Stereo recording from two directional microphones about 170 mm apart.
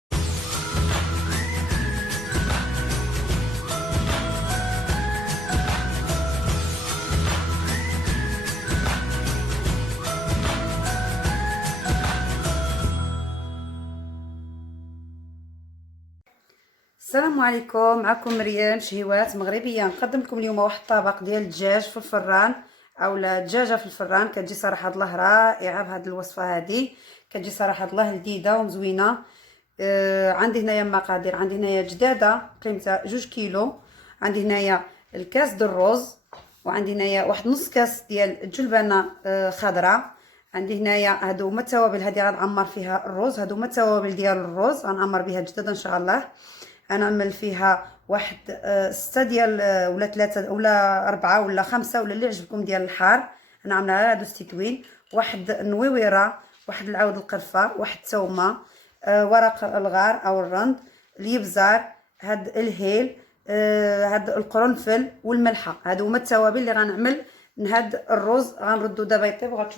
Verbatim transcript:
السلام عليكم، معكم مريم شهيوات مغربيه. نقدم لكم اليوم واحد الطبق ديال الدجاج في الفران اولا دجاجه في الفران. كتجي صراحه الله رائعه بهذه الوصفه هذه، كتجي صراحه الله لذيذه ومزوينه. آه عندي هنايا المقادير. عندي هنايا جداده قيمتها جوج كيلو، عندي هنايا الكاس ديال الرز، وعندي هنايا واحد نص كاس ديال الجلبانه آه خضراء. عندي هنايا هادو هما التوابل، هذه غنعمر فيها الرز، هادو هما التوابل ديال الرز غنعمر بها الجداده ان شاء الله. غنعمل فيها واحد ستة ديال ولا ثلاثة ولا أربعة ولا خمسة ولا اللي عجبكم ديال الحار. انا عامله هادو ستيتوين، واحد النويويره، واحد العود القرفه، واحد الثومه، آه ورق الغار او الرند، اليبزار، هاد الهيل، آه هاد القرنفل والملحه. هادو هما التوابل اللي غنعمل من هاد الرز. غنردو دابا يطيب وغتشوفوا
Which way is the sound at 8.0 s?
Centre (ahead or behind).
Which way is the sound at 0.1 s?
Centre (ahead or behind).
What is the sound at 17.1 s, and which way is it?
Speech, 25° left (ahead or behind).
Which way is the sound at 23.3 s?
25° left (ahead or behind).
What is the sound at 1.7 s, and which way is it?
Music, centre (ahead or behind).